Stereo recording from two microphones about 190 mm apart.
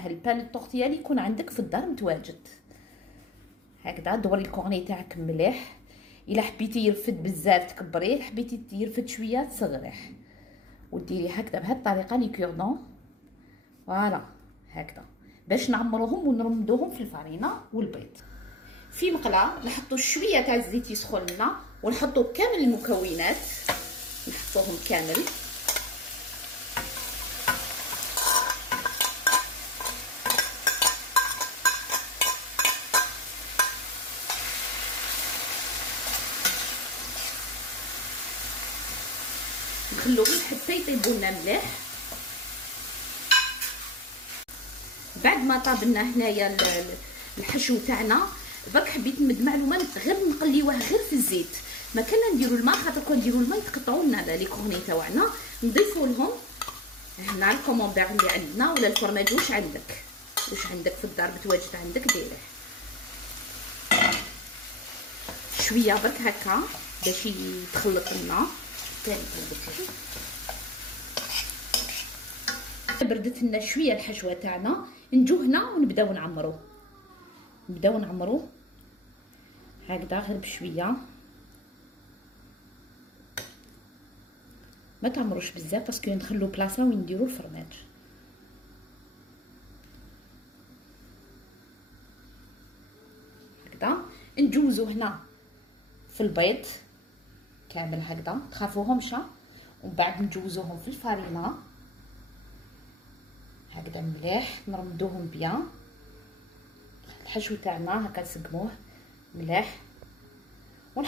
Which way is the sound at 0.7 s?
35° left (ahead or behind).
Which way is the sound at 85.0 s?
45° left (ahead or behind).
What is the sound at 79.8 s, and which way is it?
Speech, 35° left (ahead or behind).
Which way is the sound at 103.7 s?
30° left (ahead or behind).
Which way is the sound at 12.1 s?
25° left (ahead or behind).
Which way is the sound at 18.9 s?
35° left (ahead or behind).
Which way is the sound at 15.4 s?
15° left (ahead or behind).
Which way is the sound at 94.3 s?
50° left (ahead or behind).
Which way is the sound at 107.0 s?
25° left (ahead or behind).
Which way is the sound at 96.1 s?
30° left (ahead or behind).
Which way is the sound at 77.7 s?
40° left (ahead or behind).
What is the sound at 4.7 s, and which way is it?
A woman's voice, 35° left (ahead or behind).